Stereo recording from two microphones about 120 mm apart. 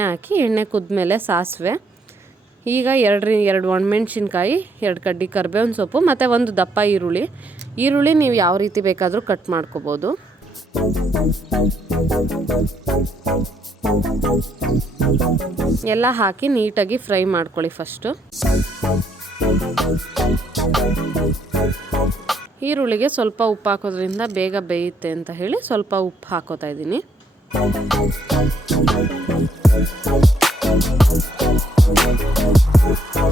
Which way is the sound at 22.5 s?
15° right (ahead or behind).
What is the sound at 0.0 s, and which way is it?
A woman's voice, 20° right (ahead or behind).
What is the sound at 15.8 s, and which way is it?
A woman's voice, 20° right (ahead or behind).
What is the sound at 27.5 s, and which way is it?
Music, centre (ahead or behind).